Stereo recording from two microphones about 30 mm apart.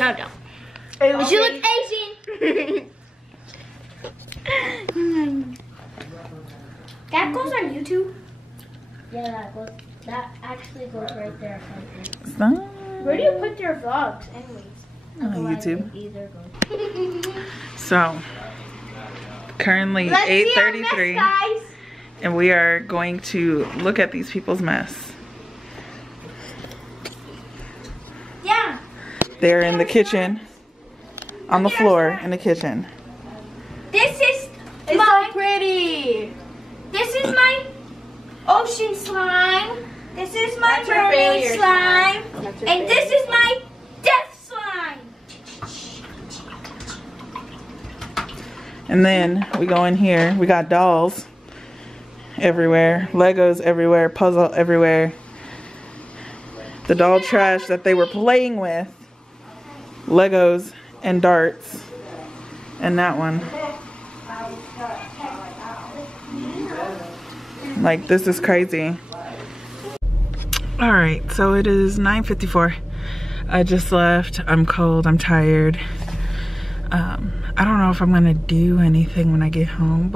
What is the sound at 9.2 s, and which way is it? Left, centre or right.
Speech, centre.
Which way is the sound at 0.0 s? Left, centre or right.
Centre.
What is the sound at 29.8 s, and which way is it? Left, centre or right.
Speech, centre.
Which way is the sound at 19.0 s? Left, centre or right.
Centre.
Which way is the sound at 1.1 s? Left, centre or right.
Right.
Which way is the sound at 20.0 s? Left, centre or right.
Centre.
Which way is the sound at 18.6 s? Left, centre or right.
Left.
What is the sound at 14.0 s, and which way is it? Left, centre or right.
A woman's voice, centre.